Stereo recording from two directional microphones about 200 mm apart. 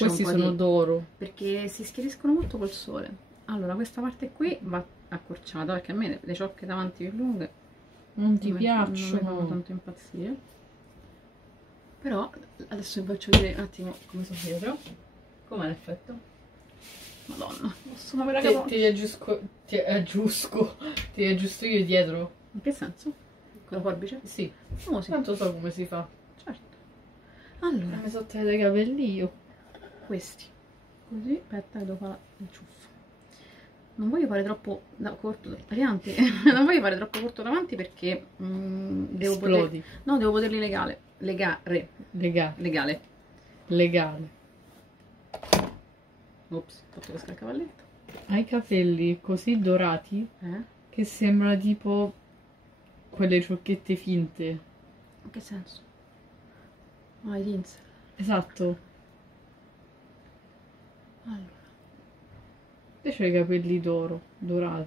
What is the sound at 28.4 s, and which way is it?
Speech, 35° right (ahead or behind).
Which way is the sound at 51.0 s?
35° right (ahead or behind).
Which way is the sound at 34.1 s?
5° left (ahead or behind).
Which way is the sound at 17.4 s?
Centre (ahead or behind).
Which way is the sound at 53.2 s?
35° right (ahead or behind).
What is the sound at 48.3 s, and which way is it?
Speech, 35° right (ahead or behind).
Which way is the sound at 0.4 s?
20° right (ahead or behind).